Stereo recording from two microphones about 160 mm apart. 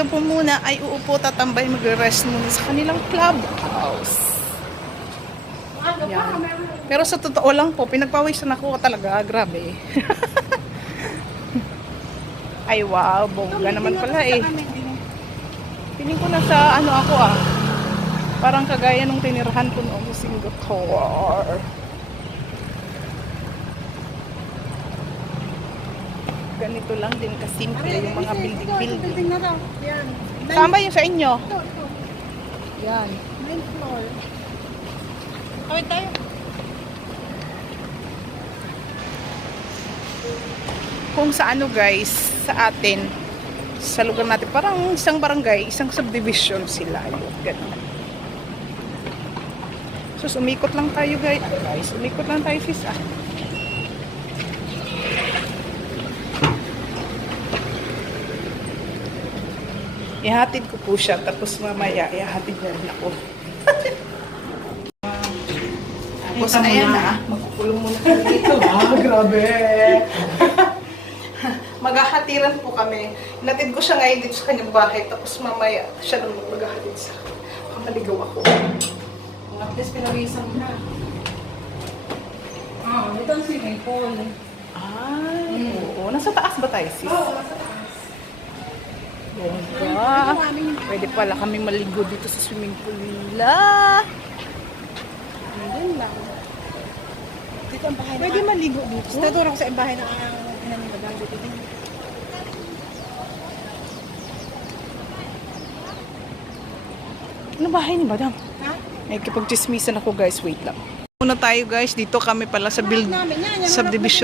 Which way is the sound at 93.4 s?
15° left (ahead or behind).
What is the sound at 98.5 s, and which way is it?
Speech, 40° left (ahead or behind).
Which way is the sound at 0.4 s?
Centre (ahead or behind).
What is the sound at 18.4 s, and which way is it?
Speech, centre (ahead or behind).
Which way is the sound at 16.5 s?
5° left (ahead or behind).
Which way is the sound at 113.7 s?
Centre (ahead or behind).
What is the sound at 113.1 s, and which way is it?
A woman's voice, 60° right (ahead or behind).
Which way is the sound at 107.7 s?
10° right (ahead or behind).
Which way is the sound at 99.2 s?
60° right (ahead or behind).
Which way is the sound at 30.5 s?
Centre (ahead or behind).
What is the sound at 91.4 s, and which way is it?
Speech, 5° left (ahead or behind).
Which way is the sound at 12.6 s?
5° left (ahead or behind).